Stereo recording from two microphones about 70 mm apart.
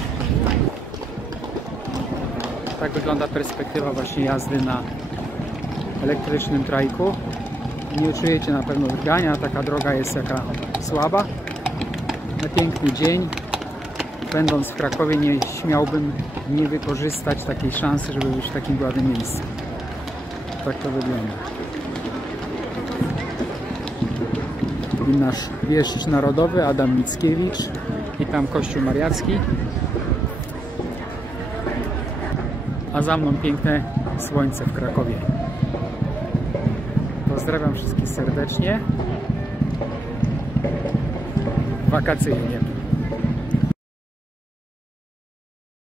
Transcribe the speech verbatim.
Tak wygląda perspektywa właśnie jazdy na elektrycznym trajku. Nie czujecie na pewno drgania, taka droga jest jaka słaba. Na piękny dzień, będąc w Krakowie, nie śmiałbym nie wykorzystać takiej szansy, żeby być w takim ładnym miejscu. Tak to wygląda. I nasz wieszcz narodowy Adam Mickiewicz i tam Kościół Mariacki. A za mną piękne słońce w Krakowie. Pozdrawiam wszystkich serdecznie. Wakacyjnie.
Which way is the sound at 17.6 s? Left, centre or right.
Left.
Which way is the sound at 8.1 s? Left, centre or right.
Left.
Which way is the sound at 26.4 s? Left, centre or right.
Left.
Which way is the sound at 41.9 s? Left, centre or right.
Centre.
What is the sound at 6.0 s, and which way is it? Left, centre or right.
Speech, left.